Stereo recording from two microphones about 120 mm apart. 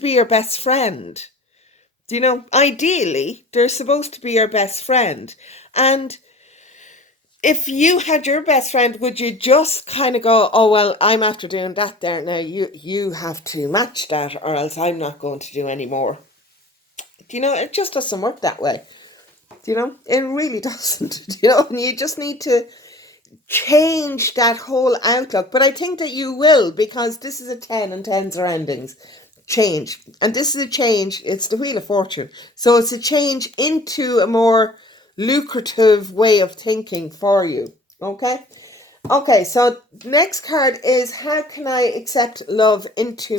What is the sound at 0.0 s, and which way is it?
A woman's voice, 60° left (ahead or behind).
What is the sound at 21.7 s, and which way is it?
Speech, 25° left (ahead or behind).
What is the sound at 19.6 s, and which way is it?
Speech, 25° left (ahead or behind).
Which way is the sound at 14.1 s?
50° left (ahead or behind).